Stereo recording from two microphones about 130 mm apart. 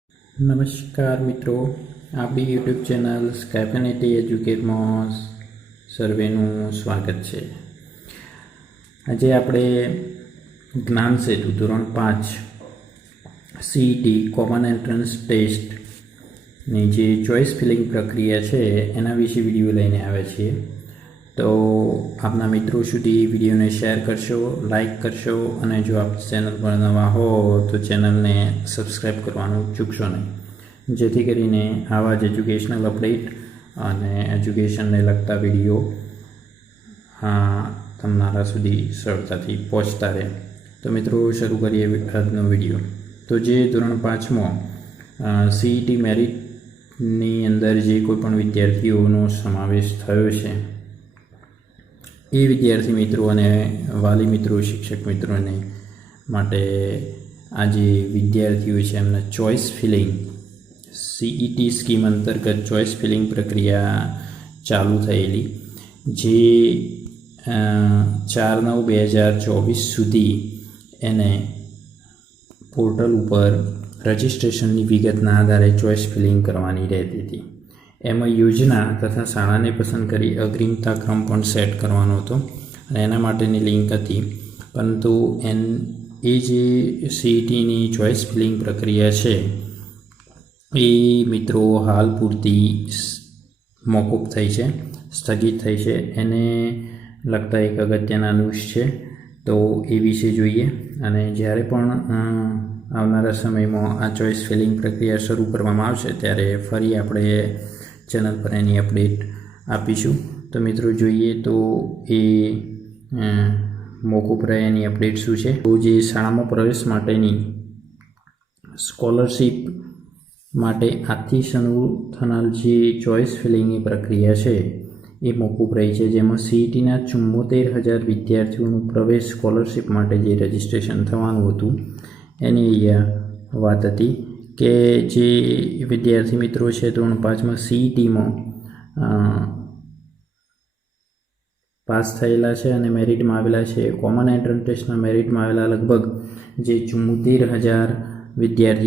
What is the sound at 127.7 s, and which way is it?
Speech, 5° left (ahead or behind).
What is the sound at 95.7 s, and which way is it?
Speech, 10° left (ahead or behind).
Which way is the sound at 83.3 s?
5° left (ahead or behind).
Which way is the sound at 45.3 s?
15° left (ahead or behind).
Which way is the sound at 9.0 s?
10° left (ahead or behind).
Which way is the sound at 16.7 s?
15° left (ahead or behind).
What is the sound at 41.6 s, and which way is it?
Speech, 10° left (ahead or behind).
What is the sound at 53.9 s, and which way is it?
Speech, 5° right (ahead or behind).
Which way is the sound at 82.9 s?
5° right (ahead or behind).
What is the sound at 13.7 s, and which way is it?
Speech, 15° left (ahead or behind).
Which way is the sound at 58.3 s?
10° left (ahead or behind).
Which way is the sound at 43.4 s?
10° left (ahead or behind).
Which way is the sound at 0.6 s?
10° left (ahead or behind).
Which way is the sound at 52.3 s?
15° left (ahead or behind).